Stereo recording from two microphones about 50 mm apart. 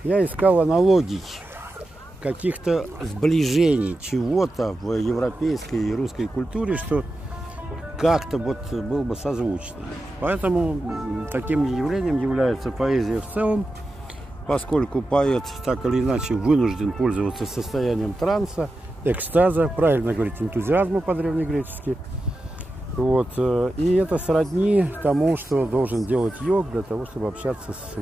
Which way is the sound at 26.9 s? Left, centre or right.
Right.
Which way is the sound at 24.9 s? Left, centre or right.
Right.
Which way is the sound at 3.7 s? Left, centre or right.
Right.